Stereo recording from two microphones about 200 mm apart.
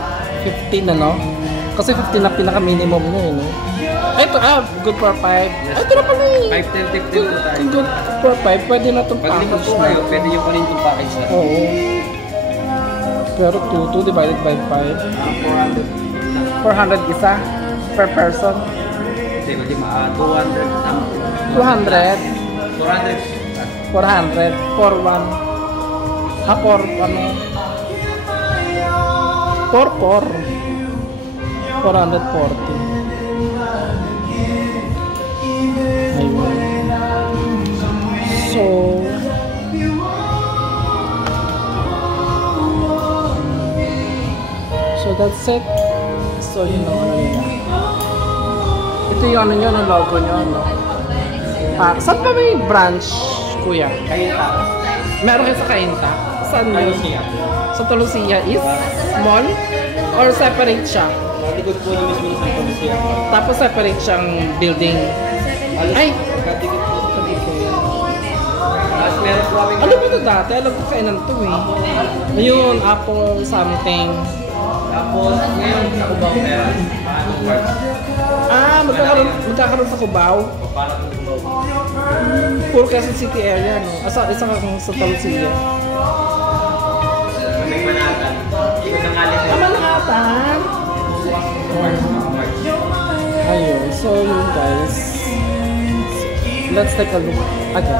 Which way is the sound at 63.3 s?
35° right (ahead or behind).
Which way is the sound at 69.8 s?
35° right (ahead or behind).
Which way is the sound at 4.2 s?
25° right (ahead or behind).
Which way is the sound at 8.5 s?
25° right (ahead or behind).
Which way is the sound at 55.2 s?
40° right (ahead or behind).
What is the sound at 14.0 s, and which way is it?
Speech, 30° right (ahead or behind).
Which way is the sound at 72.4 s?
35° right (ahead or behind).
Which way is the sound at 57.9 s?
40° right (ahead or behind).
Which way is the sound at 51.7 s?
15° right (ahead or behind).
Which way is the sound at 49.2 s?
10° right (ahead or behind).